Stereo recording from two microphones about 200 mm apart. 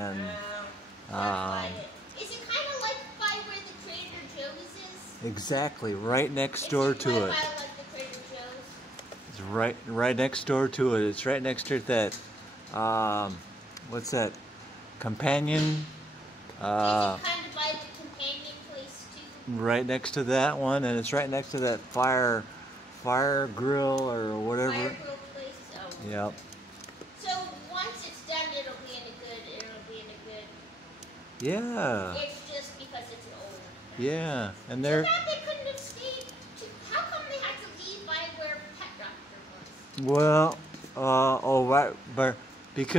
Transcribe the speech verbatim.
And um, is it kind of like by where the Trader Joe's is? Exactly, right next door to it. By, like, the Trader Joe's? It's right, right next door to it. It's right next to that. Um, what's that? Companion. Uh, is it kind of by the Companion place too? Right next to that one, and it's right next to that fire, fire grill or whatever. Fire grill place. Oh. Yep. Yeah. It's just because it's old. Yeah, and they're. Too bad they couldn't have stayed. To, how come they had to leave by where Pet Doctor was? Well, uh, oh, right, but because.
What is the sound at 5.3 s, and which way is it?
Speech, 20° left (ahead or behind).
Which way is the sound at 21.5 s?
15° left (ahead or behind).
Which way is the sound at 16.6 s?
5° left (ahead or behind).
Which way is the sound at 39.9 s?
10° left (ahead or behind).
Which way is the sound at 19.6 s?
Centre (ahead or behind).